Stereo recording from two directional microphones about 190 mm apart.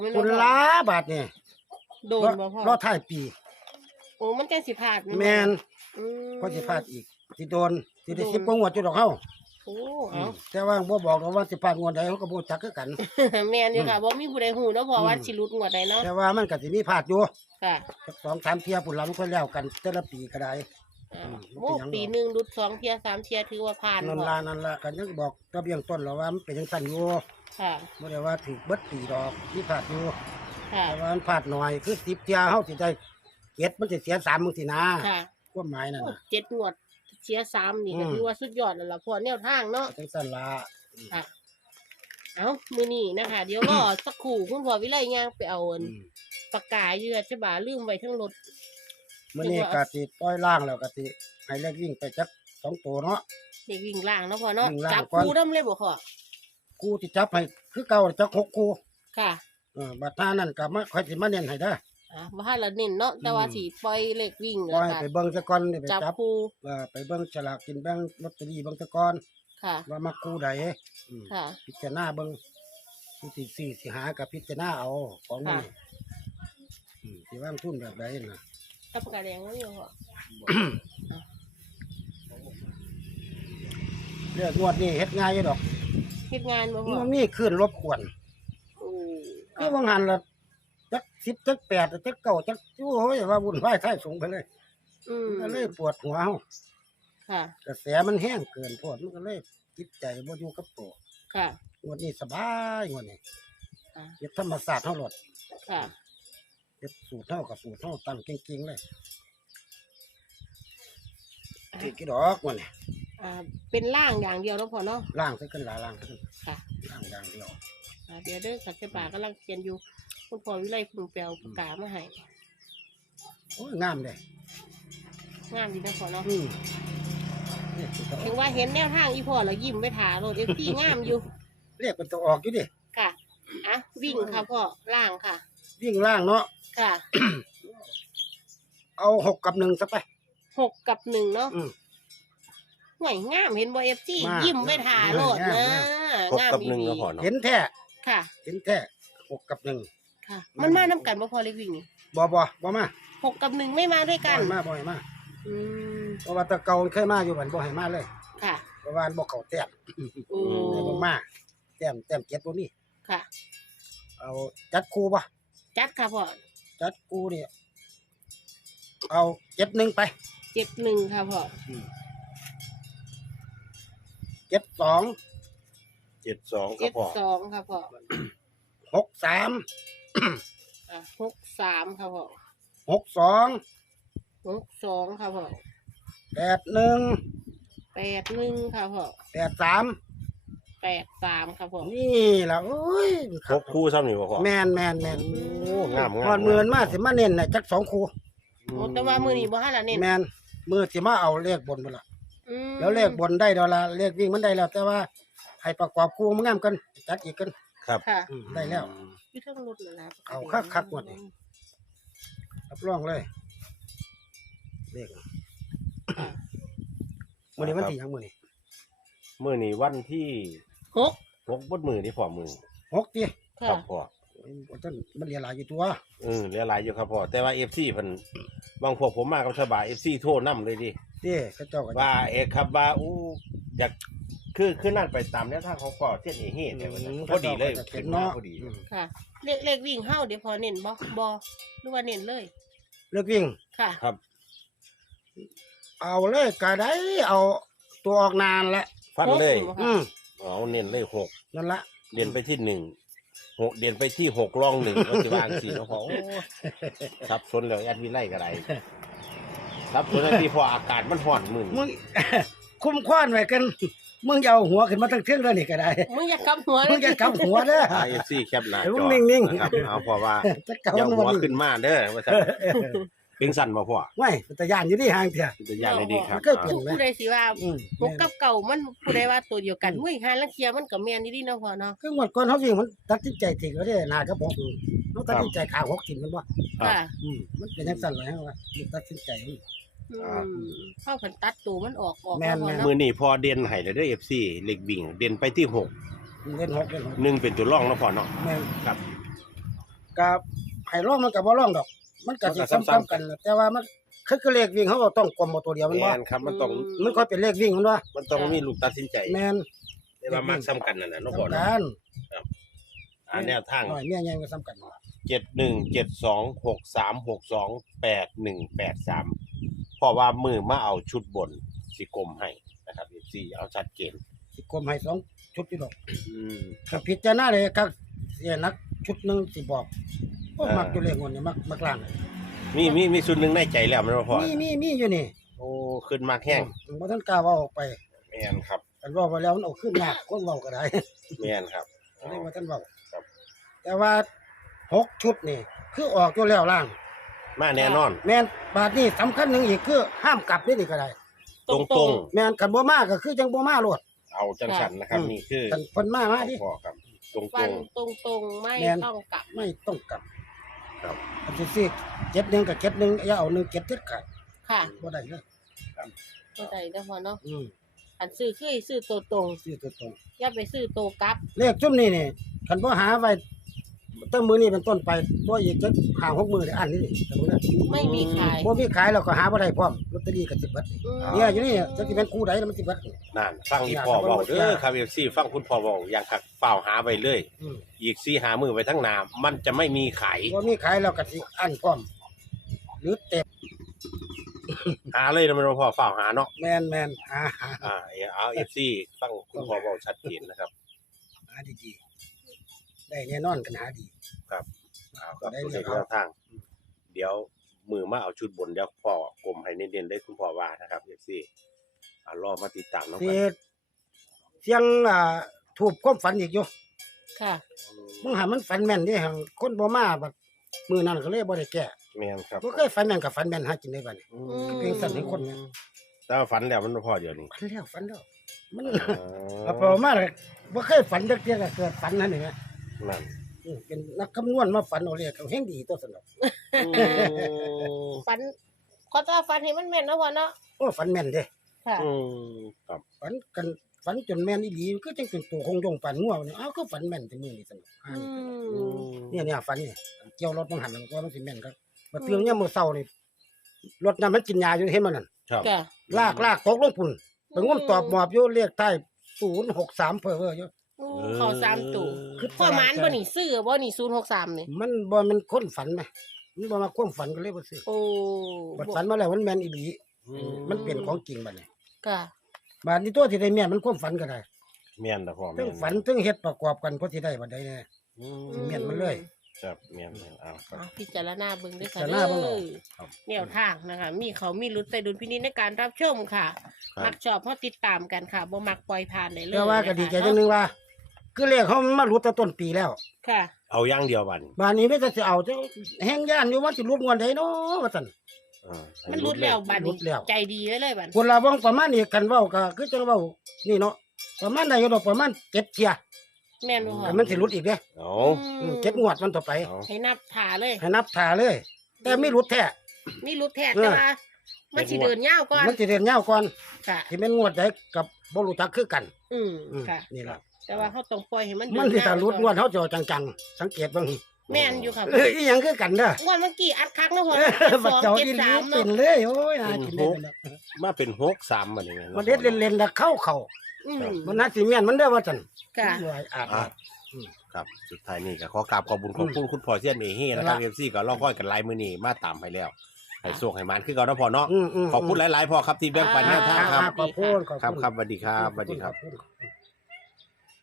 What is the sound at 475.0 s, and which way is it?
Speech, 30° left (ahead or behind).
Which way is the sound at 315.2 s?
30° left (ahead or behind).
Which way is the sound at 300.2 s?
15° left (ahead or behind).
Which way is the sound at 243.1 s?
5° left (ahead or behind).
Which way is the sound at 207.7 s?
20° left (ahead or behind).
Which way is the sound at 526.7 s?
40° right (ahead or behind).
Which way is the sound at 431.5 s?
25° left (ahead or behind).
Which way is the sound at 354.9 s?
25° left (ahead or behind).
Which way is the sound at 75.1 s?
20° left (ahead or behind).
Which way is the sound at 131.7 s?
5° left (ahead or behind).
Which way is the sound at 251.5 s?
5° left (ahead or behind).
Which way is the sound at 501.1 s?
5° left (ahead or behind).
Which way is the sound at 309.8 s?
45° left (ahead or behind).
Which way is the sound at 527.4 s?
5° left (ahead or behind).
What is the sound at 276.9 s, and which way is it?
Speech, 40° right (ahead or behind).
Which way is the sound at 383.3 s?
25° left (ahead or behind).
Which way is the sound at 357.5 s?
25° right (ahead or behind).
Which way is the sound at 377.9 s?
30° right (ahead or behind).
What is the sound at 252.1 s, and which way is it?
Speech, 25° left (ahead or behind).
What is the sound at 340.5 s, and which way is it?
Speech, 15° left (ahead or behind).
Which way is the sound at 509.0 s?
5° left (ahead or behind).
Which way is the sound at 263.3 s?
5° left (ahead or behind).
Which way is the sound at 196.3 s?
5° left (ahead or behind).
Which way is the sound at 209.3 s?
35° right (ahead or behind).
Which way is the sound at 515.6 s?
5° left (ahead or behind).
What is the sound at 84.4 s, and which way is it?
Speech, 5° left (ahead or behind).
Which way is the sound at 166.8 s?
5° left (ahead or behind).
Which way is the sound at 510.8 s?
5° left (ahead or behind).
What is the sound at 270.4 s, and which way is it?
Speech, 10° left (ahead or behind).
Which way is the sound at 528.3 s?
40° right (ahead or behind).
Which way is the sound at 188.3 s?
35° right (ahead or behind).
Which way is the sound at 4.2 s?
35° right (ahead or behind).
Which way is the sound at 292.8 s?
35° left (ahead or behind).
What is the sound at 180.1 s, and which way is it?
Music, 5° left (ahead or behind).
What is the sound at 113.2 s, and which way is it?
Speech, 30° right (ahead or behind).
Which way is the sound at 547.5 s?
30° left (ahead or behind).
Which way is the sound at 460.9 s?
35° right (ahead or behind).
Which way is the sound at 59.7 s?
Centre (ahead or behind).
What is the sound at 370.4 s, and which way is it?
A woman's voice, 30° right (ahead or behind).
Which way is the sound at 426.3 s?
35° left (ahead or behind).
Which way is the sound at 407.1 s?
25° left (ahead or behind).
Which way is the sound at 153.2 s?
35° right (ahead or behind).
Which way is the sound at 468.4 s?
30° right (ahead or behind).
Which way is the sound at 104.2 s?
5° left (ahead or behind).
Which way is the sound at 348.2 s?
10° left (ahead or behind).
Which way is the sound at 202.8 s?
5° left (ahead or behind).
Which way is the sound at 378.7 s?
10° left (ahead or behind).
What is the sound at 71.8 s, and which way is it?
Speech, 5° left (ahead or behind).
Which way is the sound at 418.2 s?
5° left (ahead or behind).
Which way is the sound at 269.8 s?
25° left (ahead or behind).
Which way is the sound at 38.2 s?
30° right (ahead or behind).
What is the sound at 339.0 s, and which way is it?
Speech, 10° left (ahead or behind).